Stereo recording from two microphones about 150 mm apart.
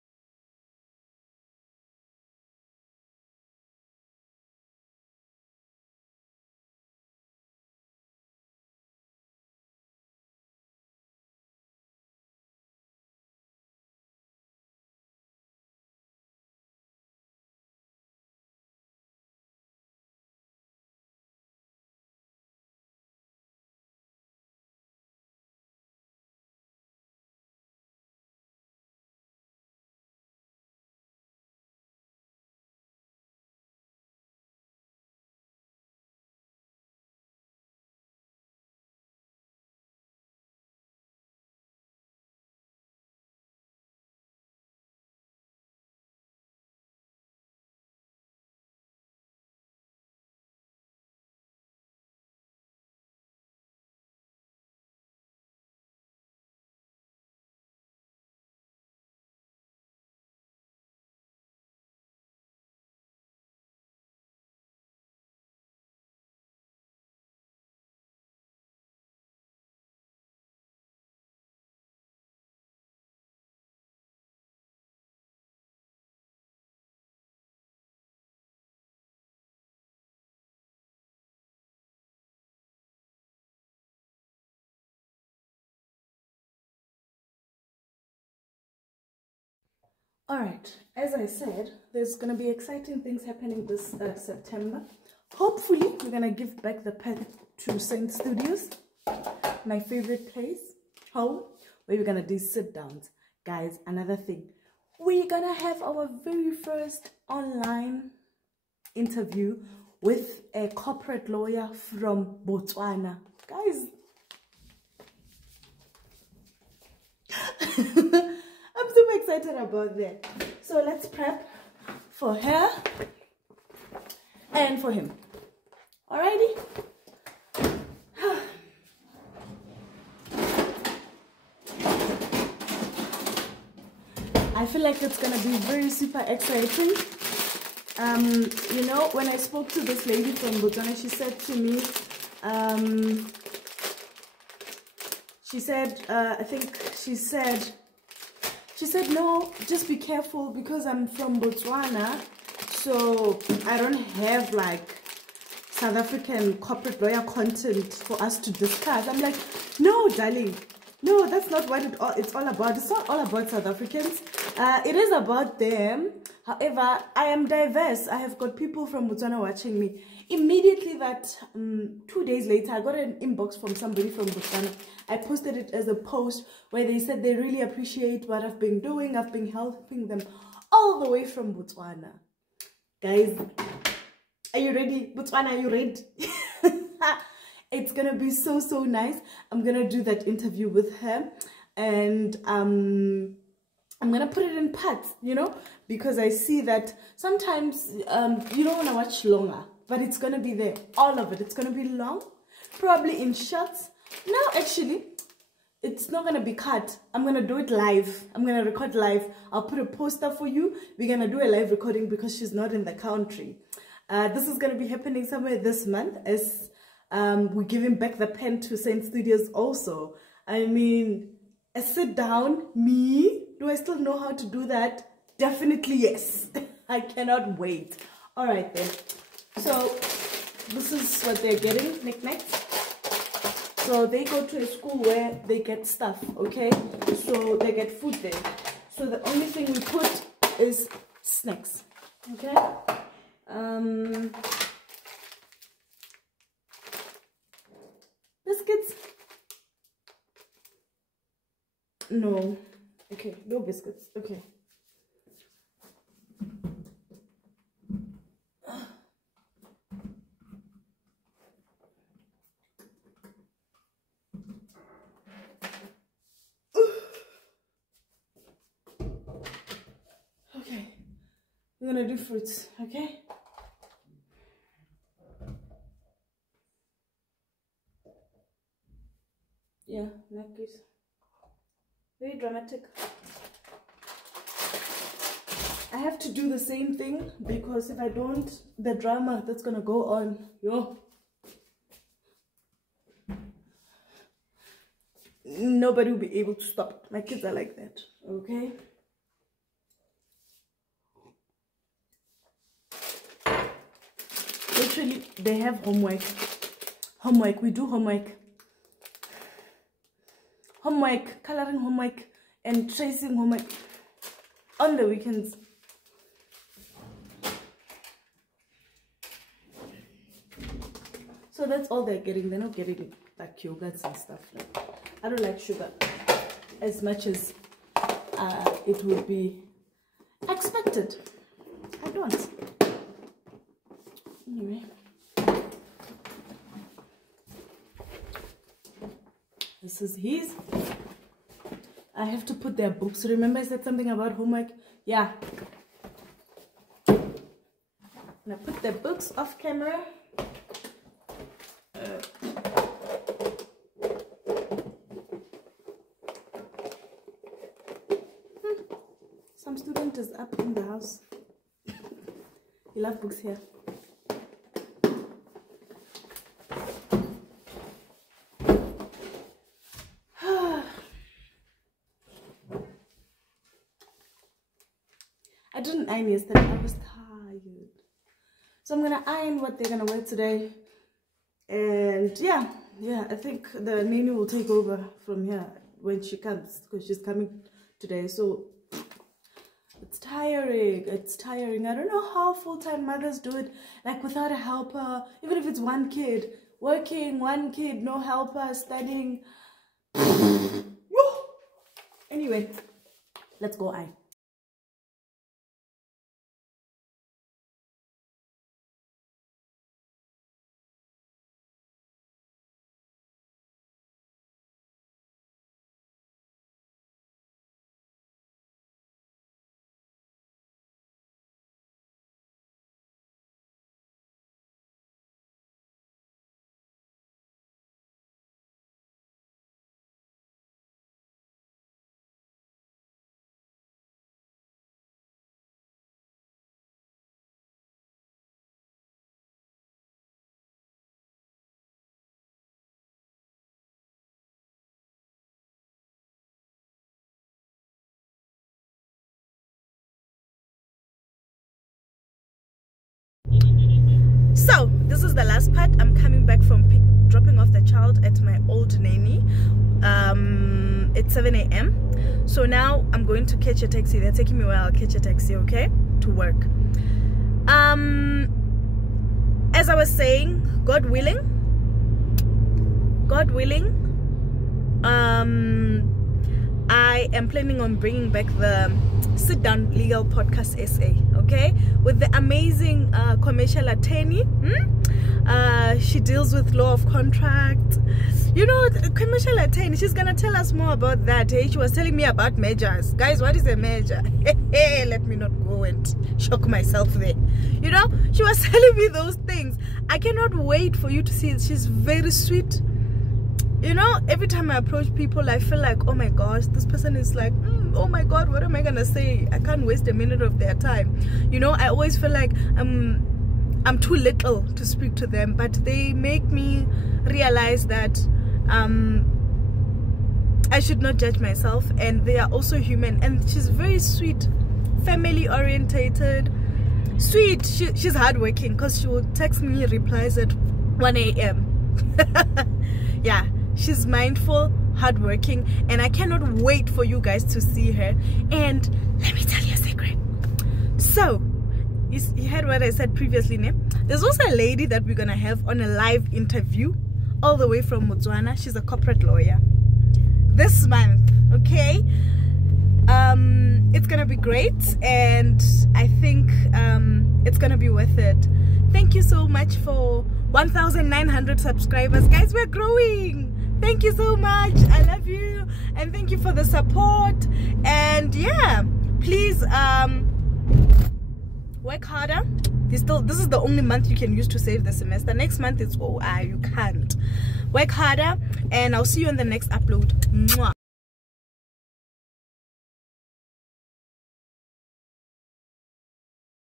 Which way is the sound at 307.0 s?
15° right (ahead or behind).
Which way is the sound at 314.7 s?
15° right (ahead or behind).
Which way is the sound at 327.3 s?
30° right (ahead or behind).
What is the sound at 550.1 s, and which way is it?
Music, 5° right (ahead or behind).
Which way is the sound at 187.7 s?
25° right (ahead or behind).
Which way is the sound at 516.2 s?
5° right (ahead or behind).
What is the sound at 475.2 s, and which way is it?
Mantra, 5° right (ahead or behind).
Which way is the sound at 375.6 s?
35° right (ahead or behind).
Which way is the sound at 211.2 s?
25° right (ahead or behind).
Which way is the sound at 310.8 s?
15° right (ahead or behind).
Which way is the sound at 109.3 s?
20° right (ahead or behind).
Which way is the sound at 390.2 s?
25° right (ahead or behind).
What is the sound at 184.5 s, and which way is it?
Speech, 25° right (ahead or behind).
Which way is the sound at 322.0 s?
30° right (ahead or behind).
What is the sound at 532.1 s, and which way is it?
Vehicle, 5° right (ahead or behind).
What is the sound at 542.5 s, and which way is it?
Speech, 5° right (ahead or behind).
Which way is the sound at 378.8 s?
20° right (ahead or behind).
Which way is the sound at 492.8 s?
5° right (ahead or behind).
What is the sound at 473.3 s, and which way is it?
Mantra, 5° right (ahead or behind).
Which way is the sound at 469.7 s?
5° right (ahead or behind).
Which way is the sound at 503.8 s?
10° right (ahead or behind).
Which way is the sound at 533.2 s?
5° right (ahead or behind).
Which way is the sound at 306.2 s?
10° left (ahead or behind).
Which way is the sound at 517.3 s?
5° right (ahead or behind).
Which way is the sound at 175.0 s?
25° right (ahead or behind).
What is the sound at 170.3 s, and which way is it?
A woman's voice, 30° right (ahead or behind).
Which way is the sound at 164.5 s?
20° right (ahead or behind).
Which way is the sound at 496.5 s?
Centre (ahead or behind).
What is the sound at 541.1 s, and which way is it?
Speech, 5° right (ahead or behind).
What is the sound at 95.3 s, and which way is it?
Speech, 25° right (ahead or behind).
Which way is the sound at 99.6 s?
20° right (ahead or behind).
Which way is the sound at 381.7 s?
25° right (ahead or behind).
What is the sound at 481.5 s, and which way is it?
Speech, centre (ahead or behind).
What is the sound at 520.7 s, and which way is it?
A woman's voice, 5° right (ahead or behind).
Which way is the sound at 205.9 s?
25° right (ahead or behind).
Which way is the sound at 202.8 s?
20° right (ahead or behind).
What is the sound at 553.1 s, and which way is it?
Speech, 5° right (ahead or behind).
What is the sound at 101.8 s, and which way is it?
Speech, 25° right (ahead or behind).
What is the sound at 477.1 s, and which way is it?
Speech, centre (ahead or behind).